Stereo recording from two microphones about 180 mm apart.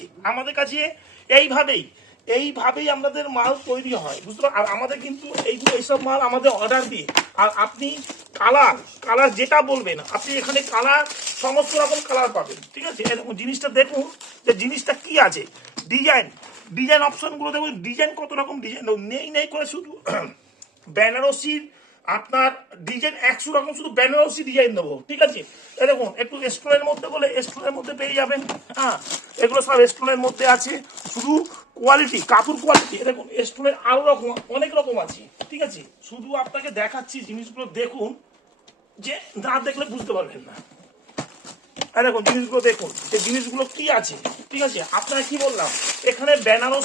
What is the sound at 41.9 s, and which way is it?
Speech, 15° left (ahead or behind).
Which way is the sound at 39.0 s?
Centre (ahead or behind).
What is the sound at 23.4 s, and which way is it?
Speech, 15° left (ahead or behind).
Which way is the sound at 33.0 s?
30° left (ahead or behind).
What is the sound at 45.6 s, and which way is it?
Speech, 15° left (ahead or behind).